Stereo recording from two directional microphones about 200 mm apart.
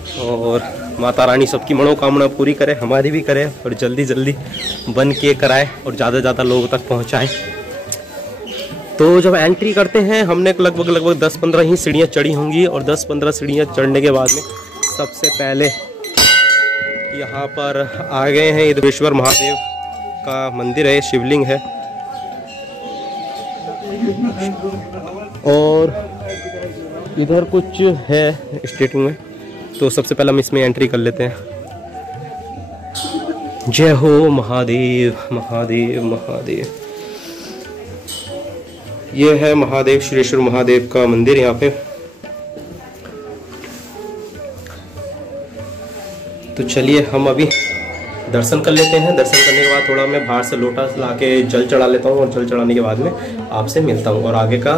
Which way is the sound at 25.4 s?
20° left (ahead or behind).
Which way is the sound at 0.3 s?
Centre (ahead or behind).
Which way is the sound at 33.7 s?
5° left (ahead or behind).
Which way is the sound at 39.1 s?
5° right (ahead or behind).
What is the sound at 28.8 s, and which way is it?
Speech, 5° left (ahead or behind).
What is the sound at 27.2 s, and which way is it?
A man's voice, 25° left (ahead or behind).